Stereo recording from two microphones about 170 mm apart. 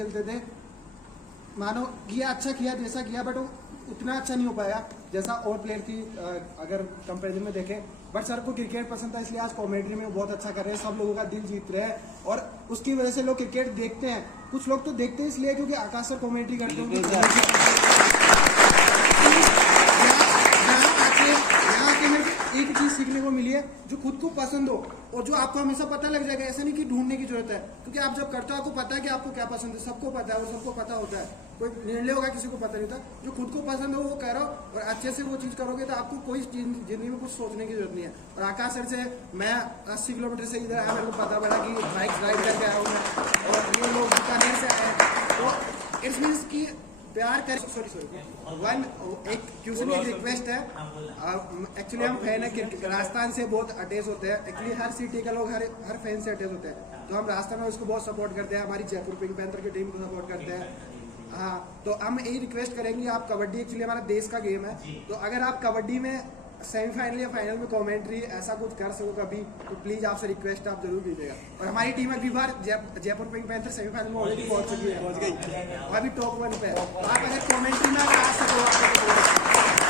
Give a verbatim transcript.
खेलते थे, मानो किया अच्छा किया जैसा किया, बट वो उतना अच्छा नहीं हो पाया जैसा और प्लेयर की अगर कंपैरिजन में देखें। बट सर को क्रिकेट पसंद था, इसलिए आज कॉमेंट्री में बहुत अच्छा कर रहे हैं, सब लोगों का दिल जीत रहे हैं और उसकी वजह से लोग क्रिकेट देखते हैं। कुछ लोग तो देखते हैं इसलिए क्योंकि आकाश सर कॉमेंट्री करते हैं। एक चीज सीखने को मिली है, जो खुद को पसंद हो और जो आपको हमेशा पता लग जाएगा, ऐसा नहीं कि ढूंढने की जरूरत है, क्योंकि आप जब करते हो आपको पता है कि आपको क्या पसंद है, सबको पता है, वो सबको पता होता है, कोई निर्णय होगा किसी को पता नहीं था। जो खुद को पसंद हो वो करो और अच्छे से वो चीज करोगे तो आपको कोई जिंदगी में कुछ सोचने की जरूरत नहीं है। और आकाश सर से मैं अस्सी किलोमीटर से इधर आया, मेरे को पता पड़ा कि बाइक राइड करके आया हूँ मैं, और ये लोग बीकानेर से आए, तो इट्स मीन्स की प्यार कर सॉरी सॉरी वन एक क्वेश्चन एक रिक्वेस्ट है। एक्चुअली हम फैन है राजस्थान से बहुत अटैच होते हैं, एक्चुअली हर सिटी का लोग हर हर फैन से अटैच होते हैं, तो हम राजस्थान में उसको बहुत सपोर्ट करते हैं, हमारी जयपुर पिंक पैंथर की टीम को सपोर्ट करते हैं। हाँ, तो हम यही रिक्वेस्ट करेंगे, आप कबड्डी एक्चुअली हमारा देश का गेम है, तो अगर आप कबड्डी में सेमीफाइनल या फाइनल में कमेंट्री ऐसा कुछ कर सको कभी, तो प्लीज आपसे रिक्वेस्ट आप जरूर कीजिएगा। और हमारी टीम अभी बार जयपुर पिंक पैंथर सेमीफाइनल में ऑलरेडी पहुंच चुकी है, पहुंच गई, अभी टॉप वन पे, तो आप अगर कमेंट्री में आ सको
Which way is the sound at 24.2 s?
75° right (ahead or behind).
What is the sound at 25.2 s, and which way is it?
Speech, 55° right (ahead or behind).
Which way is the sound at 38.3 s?
60° right (ahead or behind).